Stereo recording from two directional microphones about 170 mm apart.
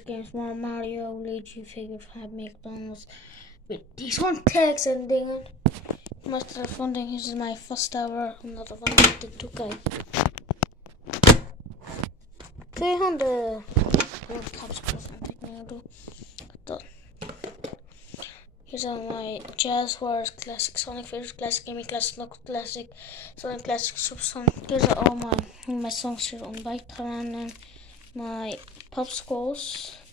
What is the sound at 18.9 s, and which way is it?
Speech, 25° left (ahead or behind).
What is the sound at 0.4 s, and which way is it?
Speech, 10° left (ahead or behind).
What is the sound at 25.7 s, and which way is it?
Speech, centre (ahead or behind).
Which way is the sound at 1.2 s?
35° right (ahead or behind).